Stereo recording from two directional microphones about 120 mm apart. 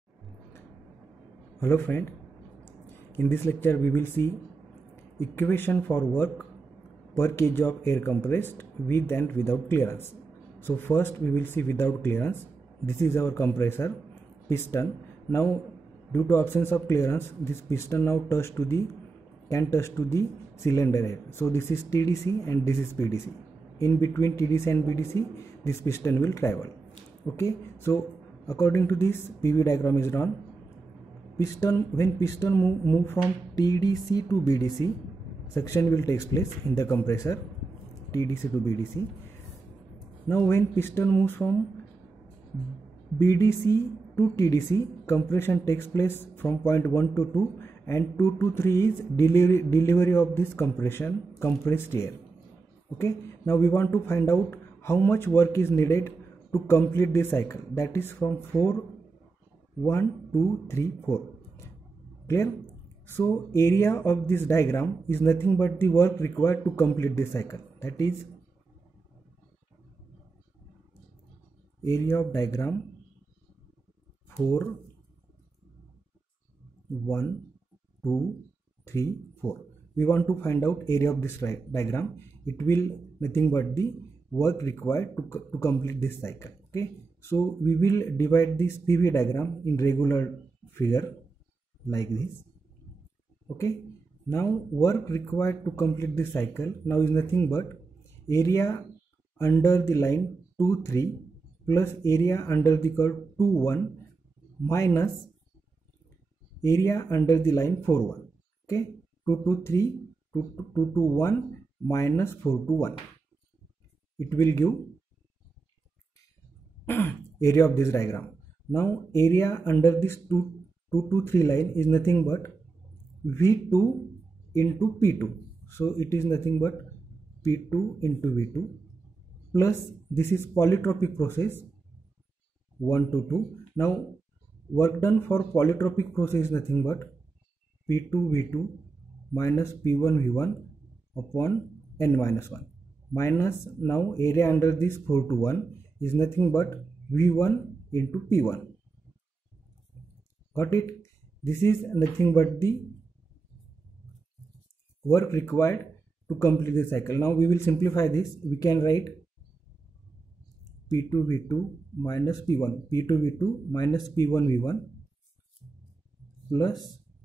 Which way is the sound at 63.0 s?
20° left (ahead or behind).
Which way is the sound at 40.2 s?
20° left (ahead or behind).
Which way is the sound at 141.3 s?
25° left (ahead or behind).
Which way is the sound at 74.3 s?
20° left (ahead or behind).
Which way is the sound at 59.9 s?
20° left (ahead or behind).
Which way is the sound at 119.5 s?
20° left (ahead or behind).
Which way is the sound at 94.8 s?
25° left (ahead or behind).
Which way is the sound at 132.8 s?
25° left (ahead or behind).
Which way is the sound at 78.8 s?
25° left (ahead or behind).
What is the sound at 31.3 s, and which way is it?
A woman's voice, 25° left (ahead or behind).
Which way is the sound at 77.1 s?
20° left (ahead or behind).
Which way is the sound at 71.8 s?
25° left (ahead or behind).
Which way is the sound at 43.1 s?
25° left (ahead or behind).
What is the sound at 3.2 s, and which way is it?
A man's voice, 20° left (ahead or behind).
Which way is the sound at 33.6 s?
30° left (ahead or behind).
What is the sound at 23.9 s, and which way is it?
A woman's voice, 20° left (ahead or behind).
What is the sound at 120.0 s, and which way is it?
Speech, 20° left (ahead or behind).